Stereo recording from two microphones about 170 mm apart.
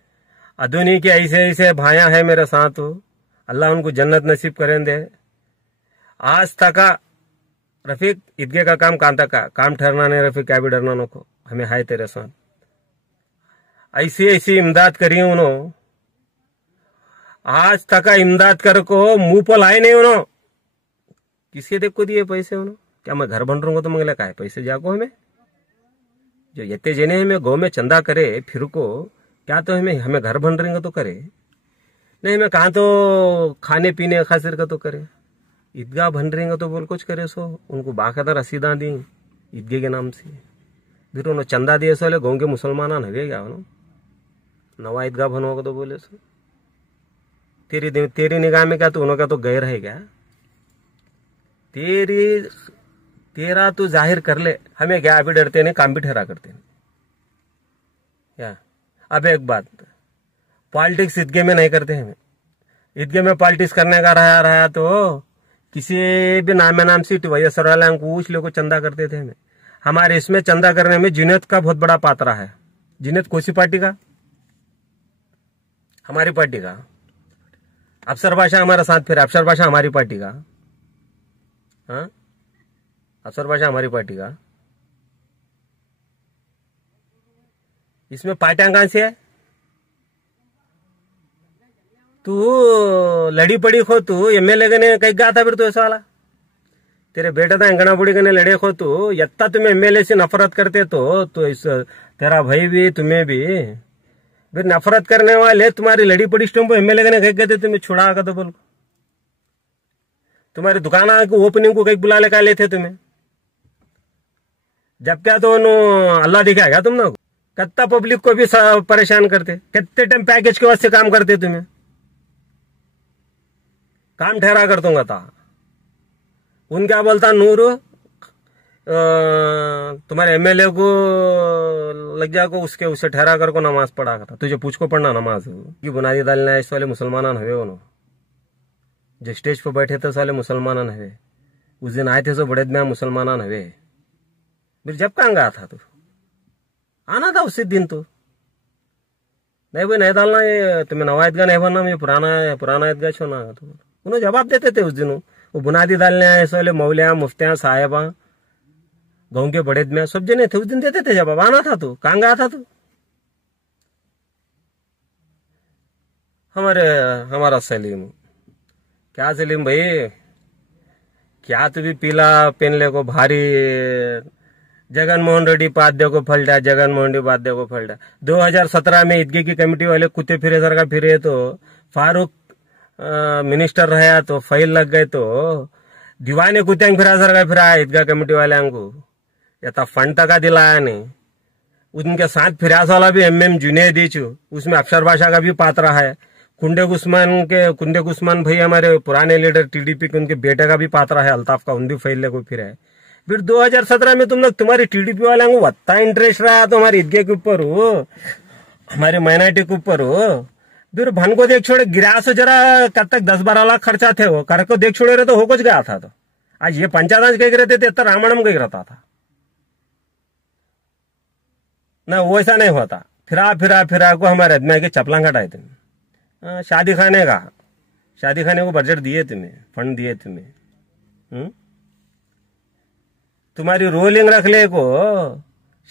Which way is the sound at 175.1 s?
25° left (ahead or behind).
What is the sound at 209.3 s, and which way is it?
Speech, 25° left (ahead or behind).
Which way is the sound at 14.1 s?
20° left (ahead or behind).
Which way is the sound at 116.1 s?
20° left (ahead or behind).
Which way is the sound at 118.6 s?
25° left (ahead or behind).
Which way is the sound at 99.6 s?
15° left (ahead or behind).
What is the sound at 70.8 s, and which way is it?
Speech, 25° left (ahead or behind).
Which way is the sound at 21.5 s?
10° left (ahead or behind).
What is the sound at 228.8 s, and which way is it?
A man's voice, 30° left (ahead or behind).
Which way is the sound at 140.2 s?
30° left (ahead or behind).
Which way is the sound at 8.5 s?
20° left (ahead or behind).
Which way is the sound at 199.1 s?
20° left (ahead or behind).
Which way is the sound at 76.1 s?
30° left (ahead or behind).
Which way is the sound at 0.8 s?
20° left (ahead or behind).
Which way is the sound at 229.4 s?
20° left (ahead or behind).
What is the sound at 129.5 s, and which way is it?
Speech, 30° left (ahead or behind).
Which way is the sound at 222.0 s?
25° left (ahead or behind).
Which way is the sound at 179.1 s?
30° left (ahead or behind).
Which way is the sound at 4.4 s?
15° left (ahead or behind).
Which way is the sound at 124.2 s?
15° left (ahead or behind).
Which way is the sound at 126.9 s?
30° left (ahead or behind).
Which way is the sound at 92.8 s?
30° left (ahead or behind).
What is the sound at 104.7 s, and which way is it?
A man's voice, 20° left (ahead or behind).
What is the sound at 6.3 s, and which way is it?
A man's voice, 20° left (ahead or behind).